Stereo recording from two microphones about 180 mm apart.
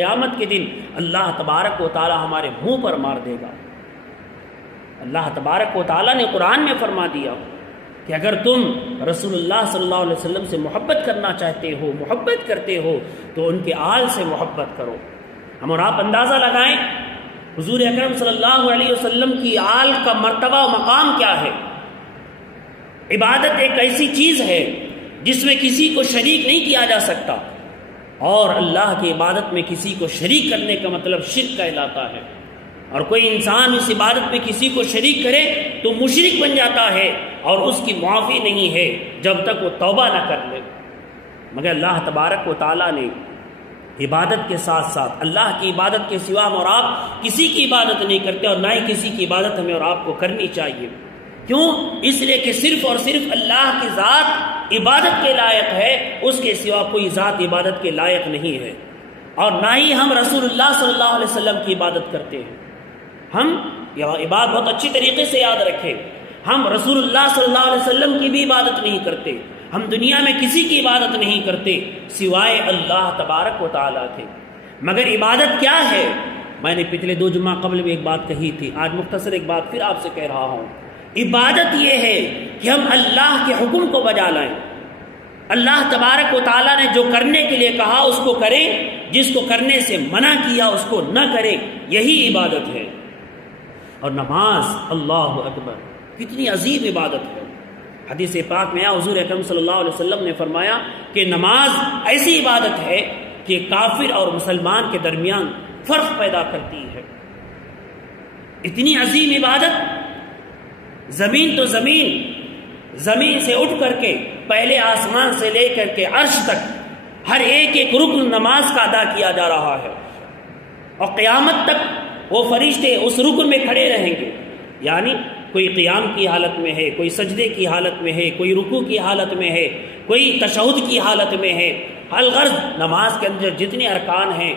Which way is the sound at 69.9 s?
10° right (ahead or behind).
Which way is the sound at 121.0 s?
10° right (ahead or behind).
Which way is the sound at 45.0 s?
10° right (ahead or behind).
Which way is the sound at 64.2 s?
5° right (ahead or behind).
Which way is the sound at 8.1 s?
10° right (ahead or behind).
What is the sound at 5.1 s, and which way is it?
A man's voice, 10° right (ahead or behind).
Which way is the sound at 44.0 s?
10° right (ahead or behind).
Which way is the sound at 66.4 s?
10° right (ahead or behind).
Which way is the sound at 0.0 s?
10° right (ahead or behind).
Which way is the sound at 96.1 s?
10° right (ahead or behind).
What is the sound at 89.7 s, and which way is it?
A man's voice, 10° right (ahead or behind).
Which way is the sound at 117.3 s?
5° right (ahead or behind).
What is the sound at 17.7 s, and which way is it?
A man's voice, 10° right (ahead or behind).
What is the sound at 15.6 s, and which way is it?
A man's voice, 10° right (ahead or behind).